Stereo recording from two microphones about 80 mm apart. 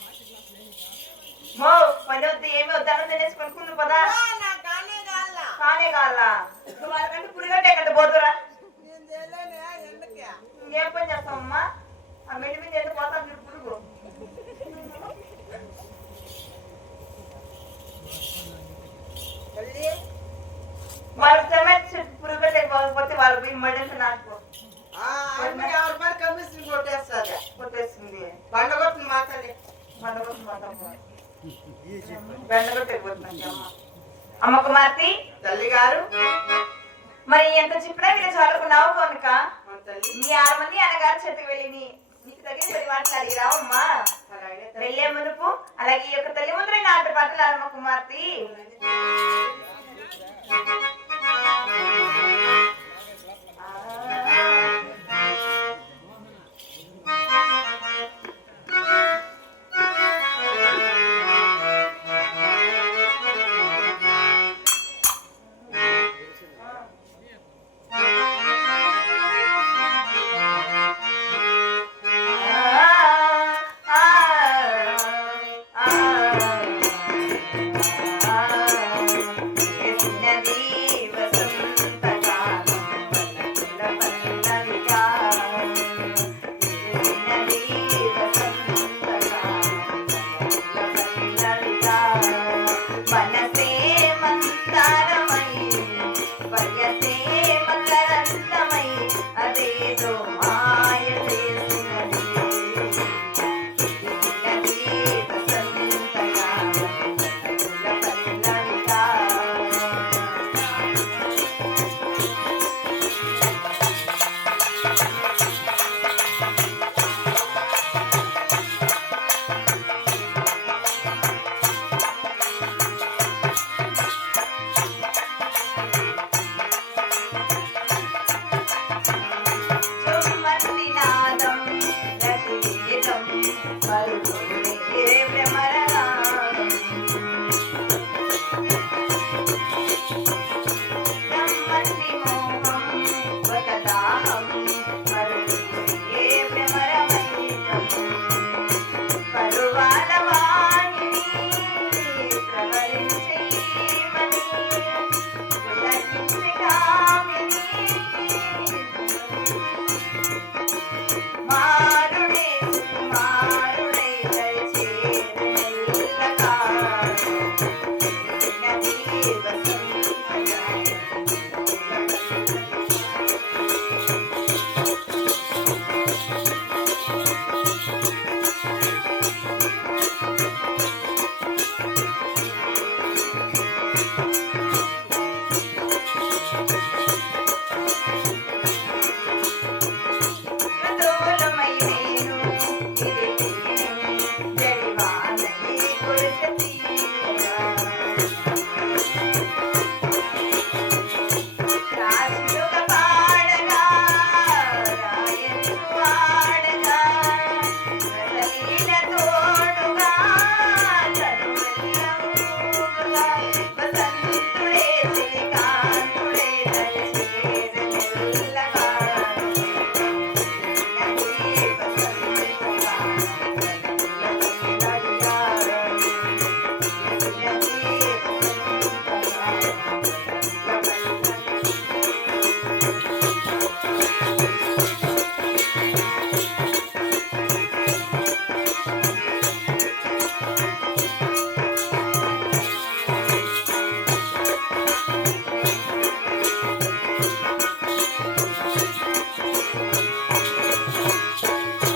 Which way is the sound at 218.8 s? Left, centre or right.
Left.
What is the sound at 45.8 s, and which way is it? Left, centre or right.
A woman's voice, left.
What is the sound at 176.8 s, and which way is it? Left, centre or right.
Music, left.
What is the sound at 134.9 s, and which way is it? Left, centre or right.
Music, left.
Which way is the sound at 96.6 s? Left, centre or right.
Left.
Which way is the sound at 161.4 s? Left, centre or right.
Left.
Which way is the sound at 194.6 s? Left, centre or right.
Left.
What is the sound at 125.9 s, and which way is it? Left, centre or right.
Music, left.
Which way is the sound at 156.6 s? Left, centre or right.
Left.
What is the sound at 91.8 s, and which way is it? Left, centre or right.
Music, left.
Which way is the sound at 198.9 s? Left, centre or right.
Left.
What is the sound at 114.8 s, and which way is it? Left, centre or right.
Music, left.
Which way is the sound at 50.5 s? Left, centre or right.
Left.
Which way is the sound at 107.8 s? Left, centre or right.
Left.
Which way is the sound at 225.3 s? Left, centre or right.
Left.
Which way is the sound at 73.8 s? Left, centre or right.
Left.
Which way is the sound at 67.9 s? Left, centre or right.
Left.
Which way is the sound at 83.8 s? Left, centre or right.
Left.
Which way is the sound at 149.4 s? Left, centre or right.
Left.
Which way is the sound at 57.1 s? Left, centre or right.
Left.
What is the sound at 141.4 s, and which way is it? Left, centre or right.
Music, left.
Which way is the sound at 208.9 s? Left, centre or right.
Left.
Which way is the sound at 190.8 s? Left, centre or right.
Left.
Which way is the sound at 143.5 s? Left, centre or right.
Left.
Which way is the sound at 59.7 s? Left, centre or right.
Left.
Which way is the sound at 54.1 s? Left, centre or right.
Left.